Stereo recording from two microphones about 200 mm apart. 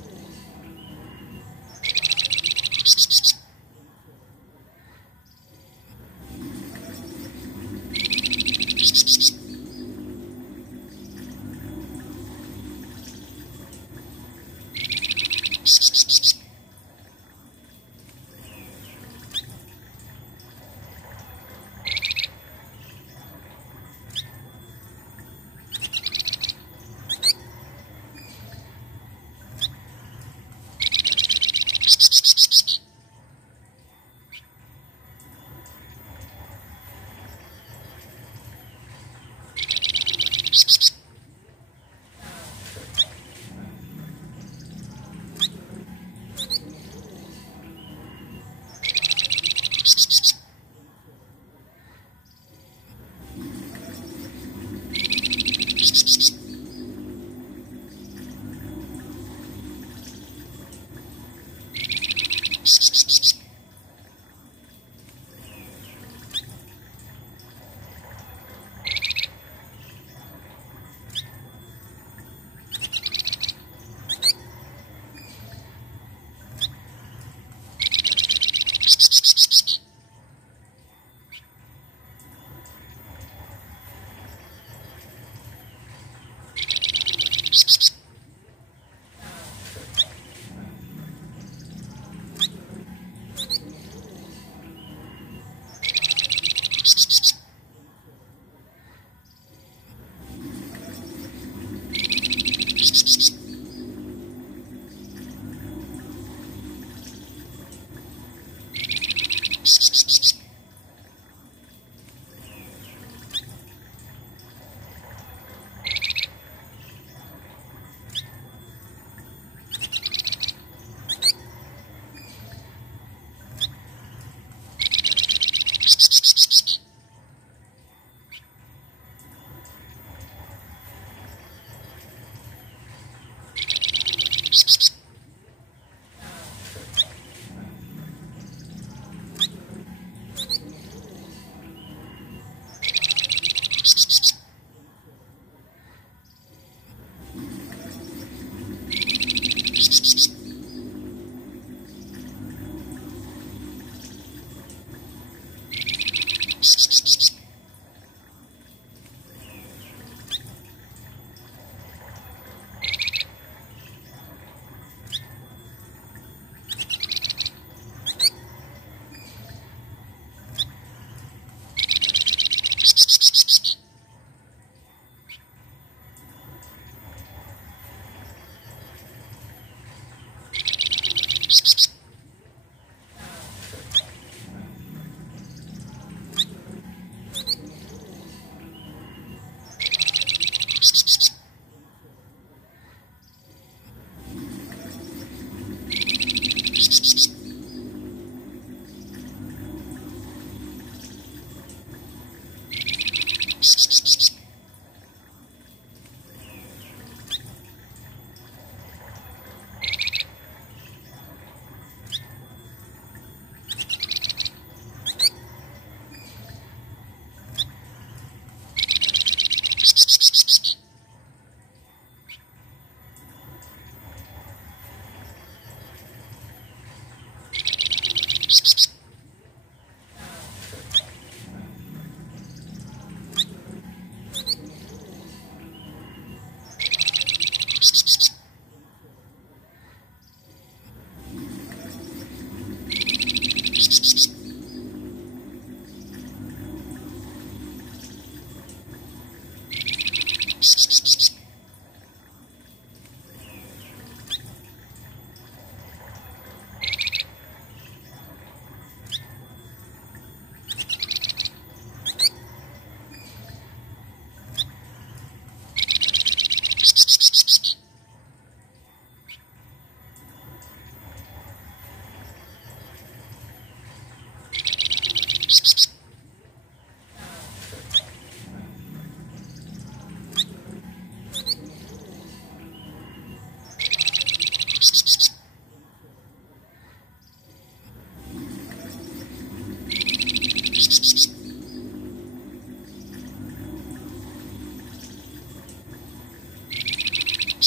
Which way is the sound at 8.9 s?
15° right (ahead or behind).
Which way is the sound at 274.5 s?
20° right (ahead or behind).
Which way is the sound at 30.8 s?
20° right (ahead or behind).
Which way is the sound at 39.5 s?
20° right (ahead or behind).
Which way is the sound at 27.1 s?
5° right (ahead or behind).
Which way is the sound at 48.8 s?
15° right (ahead or behind).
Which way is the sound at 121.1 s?
5° right (ahead or behind).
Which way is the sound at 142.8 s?
15° right (ahead or behind).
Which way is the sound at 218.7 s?
20° right (ahead or behind).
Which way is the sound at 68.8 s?
5° right (ahead or behind).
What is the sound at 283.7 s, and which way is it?
Bird, 15° right (ahead or behind).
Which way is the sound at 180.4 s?
20° right (ahead or behind).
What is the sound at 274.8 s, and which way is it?
Bird, 20° right (ahead or behind).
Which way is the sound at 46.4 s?
20° right (ahead or behind).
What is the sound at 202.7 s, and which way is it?
Bird, 35° left (ahead or behind).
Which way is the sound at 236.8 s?
15° right (ahead or behind).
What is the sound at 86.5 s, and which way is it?
Bird, 20° right (ahead or behind).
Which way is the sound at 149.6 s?
15° right (ahead or behind).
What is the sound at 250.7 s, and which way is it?
Bird, 20° right (ahead or behind).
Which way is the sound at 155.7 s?
35° left (ahead or behind).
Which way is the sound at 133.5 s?
20° right (ahead or behind).